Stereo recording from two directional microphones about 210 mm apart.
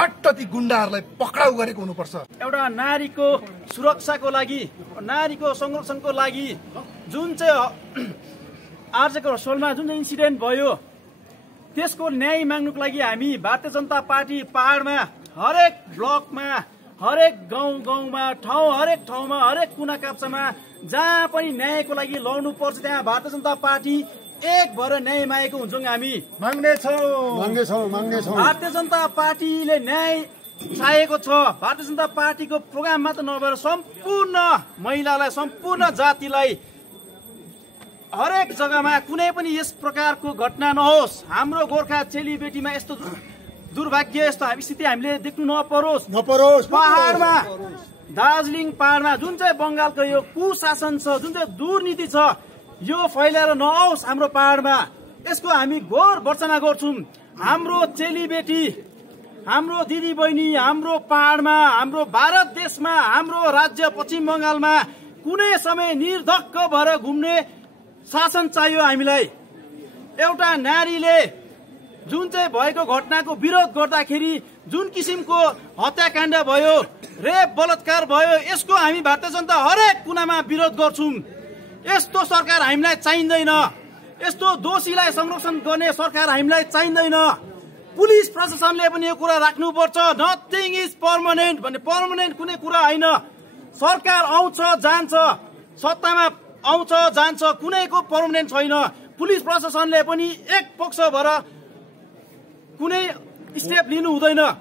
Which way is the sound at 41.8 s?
5° left (ahead or behind).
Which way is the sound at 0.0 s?
Centre (ahead or behind).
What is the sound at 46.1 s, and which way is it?
A man's voice, 30° right (ahead or behind).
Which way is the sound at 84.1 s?
5° left (ahead or behind).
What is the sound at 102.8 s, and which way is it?
A man's voice, 5° left (ahead or behind).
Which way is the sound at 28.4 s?
10° left (ahead or behind).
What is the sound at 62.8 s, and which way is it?
A man's voice, 10° left (ahead or behind).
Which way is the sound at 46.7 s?
15° left (ahead or behind).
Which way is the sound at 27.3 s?
20° right (ahead or behind).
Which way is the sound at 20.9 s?
10° left (ahead or behind).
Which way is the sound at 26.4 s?
Centre (ahead or behind).